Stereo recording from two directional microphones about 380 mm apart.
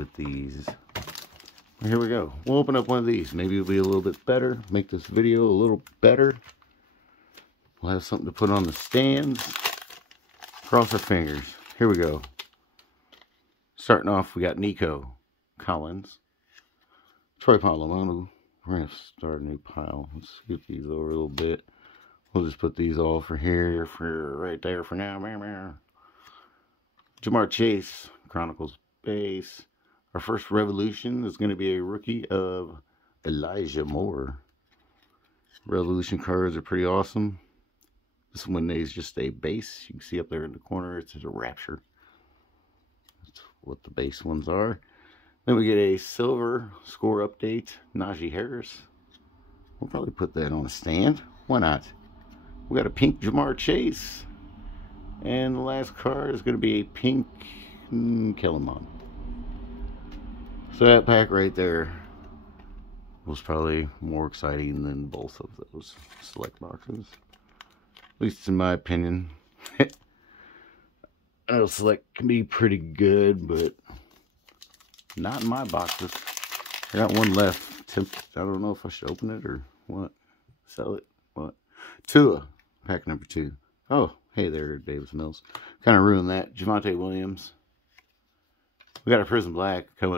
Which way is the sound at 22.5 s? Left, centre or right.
Centre.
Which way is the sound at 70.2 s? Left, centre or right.
Centre.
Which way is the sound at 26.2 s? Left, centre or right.
Centre.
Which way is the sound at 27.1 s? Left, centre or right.
Centre.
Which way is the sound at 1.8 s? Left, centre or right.
Centre.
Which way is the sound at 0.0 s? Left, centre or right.
Centre.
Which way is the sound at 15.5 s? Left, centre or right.
Centre.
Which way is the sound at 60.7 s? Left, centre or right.
Centre.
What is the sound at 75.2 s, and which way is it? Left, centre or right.
Speech, centre.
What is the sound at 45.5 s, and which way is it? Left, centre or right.
Speech, centre.